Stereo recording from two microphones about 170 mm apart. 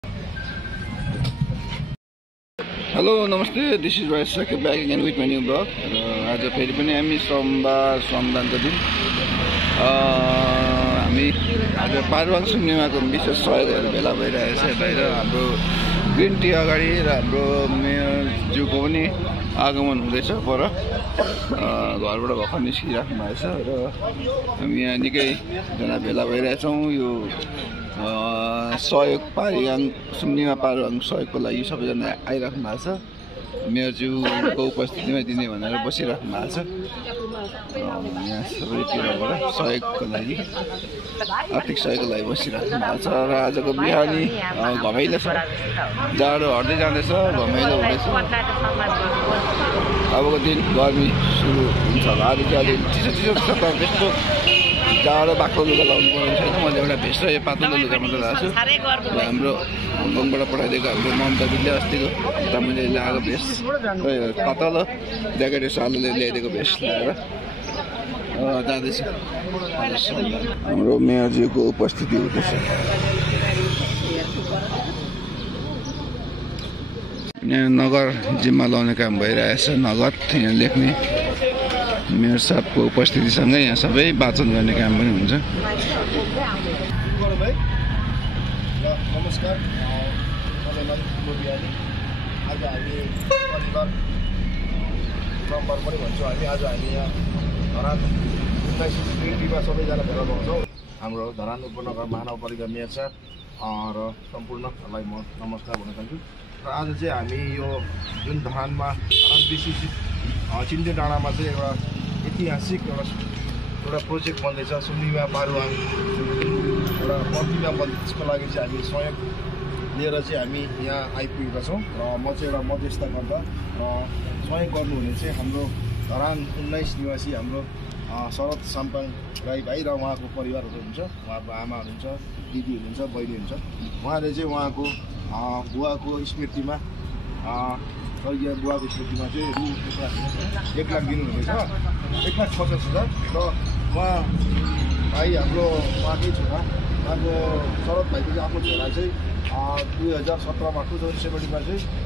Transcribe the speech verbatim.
Hello, namaste. This is Raj Sakhe back again with my new blog. आज फेरि पनि हामी सोमबार सोमबारको दिन हामी आज पारुवाङ सुम्निमाको विशेष सहयोगहरू भेला भइरहेको छ बाहिर हाम्रो ग्रिन टी अगाडि र हाम्रो मेयरज्यूको पनि आगमन हुँदैछ पर घरबाट भर्खर निस्किराख्नु भएको छ र हामी यहाँ निकै जना भेला भइरहेछौँ यो सहयोग पारुवाङ सुम्निमा पारुवाङ सहयोगको लागि सबैजना आइराख्नु भएको छ मेयरज्यूको उपस्थितिमा दिने भनेर बसिराख्नु भएको छ यहाँ सबैतिरबाट सहयोगको लागि आर्थिक सहयोगको लागि बसिराख्नु भएको छ र आजको बिहानी घमाइलो छ जाडो हट्दै जाँदैछ घमाइलो हुँदैछ अबको दिन गर्मी सुरु हुन्छ होला आज चाहिँ अलि चिसो चिसो छ तर त्यस्तो जाडो बाक्लो लुगा लाउनु पर्ने छैन मैले एउटा भेस्ट र यो पातलो लुगा मात्र लगाएको छु हाम्रो हङकङबाट पठाइदिएको हाम्रो ममता दिदीले अस्तिको हप्ता मैले लगाएको भेस्ट र यो पातलो ज्याकेट सालले ल्याइदिएको भेस्ट लगाएर जाँदैछु हाम्रो मेयरज्यूको उपस्थिति हुँदैछ यहाँ नगर जिम्मा लाउने काम भइरहेछ नगद यहाँ लेख्ने मेयर साहबको उपस्थितिसँगै यहाँ सबै वाचन गर्ने काम पनि हुन्छ नमस्कार आज हामी परिवार नम्बर पनि भन्छौँ हामी आज हामी यहाँ धरान उन्नाइस ट्वेन्टीमा सबैजना भेला भन्छौँ हाम्रो धरान उपनगर महानगरपालिका मेयर साहब र सम्पूर्णलाई म नमस्कार भन्न चाहन्छु र आज चाहिँ हामी यो जुन धरानमा धरान बिसिसी चिन्ते डाँडामा चाहिँ एउटा ऐतिहासिक एउटा एउटा प्रोजेक्ट बन्दैछ सुम्निमा पारुवाङ एउटा प्रतिमा बन्दै त्यसको लागि चाहिँ हामी सहयोग लिएर चाहिँ हामी यहाँ आइपुगेका छौँ र म चाहिँ एउटा मध्यस्थकर्ता र सहयोग गर्नुहुने चाहिँ हाम्रो धरान उन्नाइस निवासी हाम्रो शरद साम्पाङ राई भाइ र उहाँको परिवारहरू हुन्छ उहाँको आमा हुनुहुन्छ दिदी हुनुहुन्छ बहिनी हुन्छ उहाँले चाहिँ उहाँको बुवाको स्मृतिमा स्वर्गीय बुवाको स्मृतिमा चाहिँ रु एक लाख दिनुहुनेछ एक लाख पचास हजार र उहाँ भाइ हाम्रो उहाँकै छोरा उहाँको शरद भाइको चाहिँ आफ्नो छोरा चाहिँ दुई हजार सत्रमा टु थाउजन्ड सेभेन्टिनमा चाहिँ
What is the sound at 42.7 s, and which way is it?
A man's voice, 15° right (ahead or behind).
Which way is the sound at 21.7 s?
15° right (ahead or behind).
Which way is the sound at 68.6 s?
Centre (ahead or behind).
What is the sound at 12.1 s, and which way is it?
A man's voice, 10° left (ahead or behind).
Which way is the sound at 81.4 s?
55° left (ahead or behind).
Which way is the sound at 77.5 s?
10° left (ahead or behind).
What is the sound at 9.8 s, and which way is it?
A man's voice, 10° left (ahead or behind).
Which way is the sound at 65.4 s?
10° left (ahead or behind).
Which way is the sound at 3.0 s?
10° left (ahead or behind).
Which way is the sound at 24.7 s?
5° left (ahead or behind).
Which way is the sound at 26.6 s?
10° right (ahead or behind).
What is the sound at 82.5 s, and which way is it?
A man's voice, 10° left (ahead or behind).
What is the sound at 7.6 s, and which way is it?
Speech, 10° right (ahead or behind).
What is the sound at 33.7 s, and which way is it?
Speech, centre (ahead or behind).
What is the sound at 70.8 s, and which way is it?
A man's voice, 10° left (ahead or behind).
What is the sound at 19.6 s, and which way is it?
A man's voice, 5° left (ahead or behind).